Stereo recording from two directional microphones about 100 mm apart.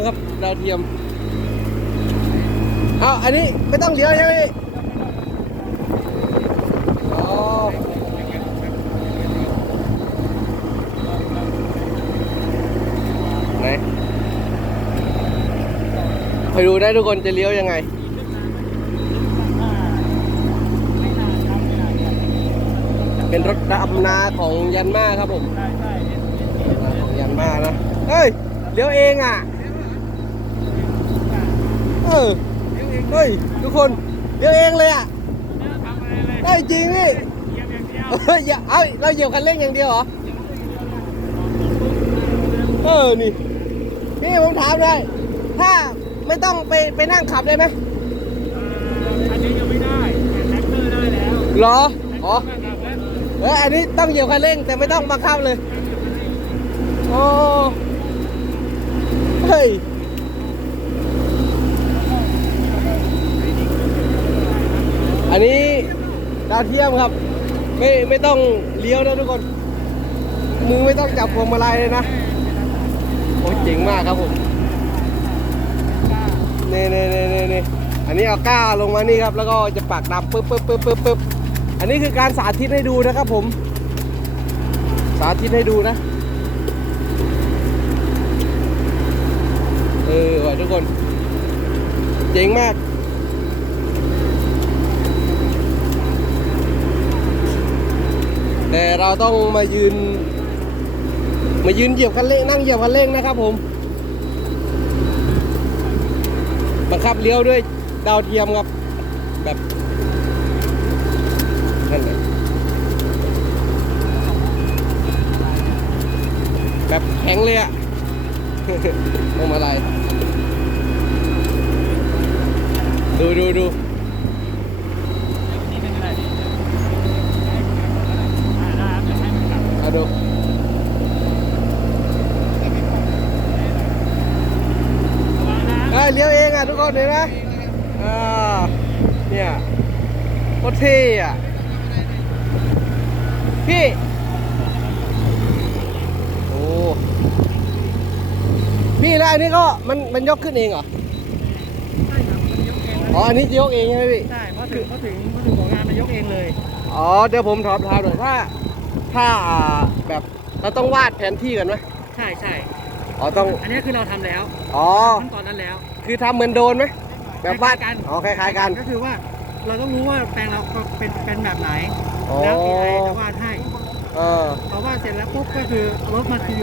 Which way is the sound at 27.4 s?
25° left (ahead or behind).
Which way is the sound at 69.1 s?
45° left (ahead or behind).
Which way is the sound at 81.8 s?
20° left (ahead or behind).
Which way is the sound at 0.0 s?
65° left (ahead or behind).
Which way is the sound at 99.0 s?
45° left (ahead or behind).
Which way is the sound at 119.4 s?
60° left (ahead or behind).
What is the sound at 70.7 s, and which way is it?
Speech, 50° left (ahead or behind).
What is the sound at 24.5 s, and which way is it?
Speech, 60° left (ahead or behind).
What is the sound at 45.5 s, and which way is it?
Speech, 45° left (ahead or behind).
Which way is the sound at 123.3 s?
90° left.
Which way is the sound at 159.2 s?
15° left (ahead or behind).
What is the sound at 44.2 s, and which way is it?
Vehicle, 50° left (ahead or behind).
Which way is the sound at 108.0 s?
60° left (ahead or behind).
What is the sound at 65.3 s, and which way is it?
Speech, 75° left (ahead or behind).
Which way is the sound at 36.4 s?
45° left (ahead or behind).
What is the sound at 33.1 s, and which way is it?
Speech, 30° left (ahead or behind).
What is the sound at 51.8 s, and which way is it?
Speech, 45° left (ahead or behind).